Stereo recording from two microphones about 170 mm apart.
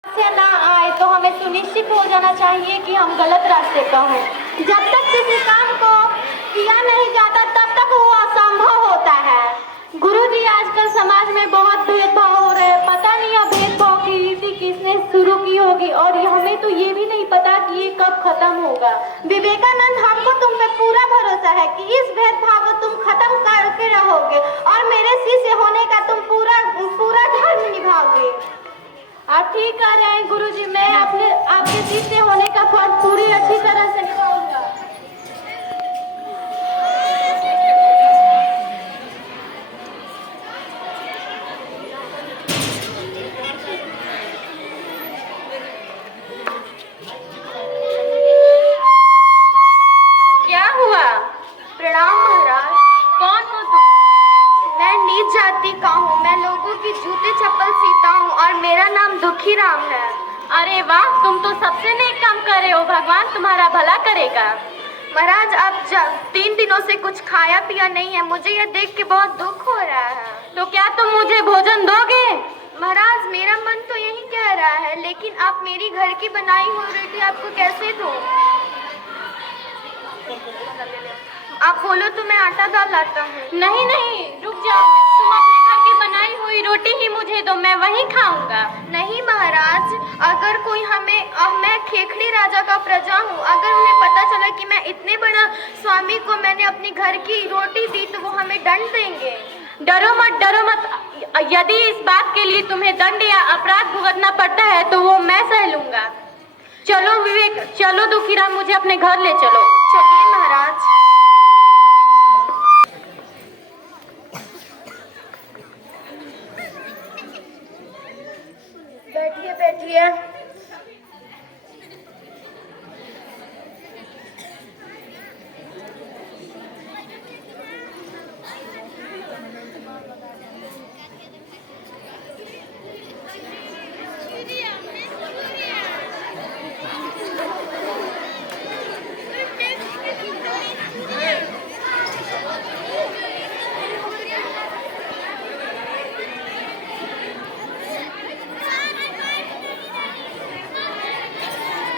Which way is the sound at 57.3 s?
10° right (ahead or behind).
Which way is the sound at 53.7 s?
30° right (ahead or behind).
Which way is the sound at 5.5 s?
35° right (ahead or behind).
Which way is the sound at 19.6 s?
35° right (ahead or behind).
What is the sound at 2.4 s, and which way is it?
A woman's voice, 35° right (ahead or behind).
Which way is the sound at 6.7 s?
35° right (ahead or behind).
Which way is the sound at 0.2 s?
40° right (ahead or behind).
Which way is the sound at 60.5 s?
10° right (ahead or behind).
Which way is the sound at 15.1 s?
35° right (ahead or behind).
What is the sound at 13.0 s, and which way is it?
Music, 20° right (ahead or behind).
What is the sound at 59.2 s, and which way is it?
Music, 20° right (ahead or behind).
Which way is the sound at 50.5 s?
10° right (ahead or behind).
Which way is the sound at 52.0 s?
25° right (ahead or behind).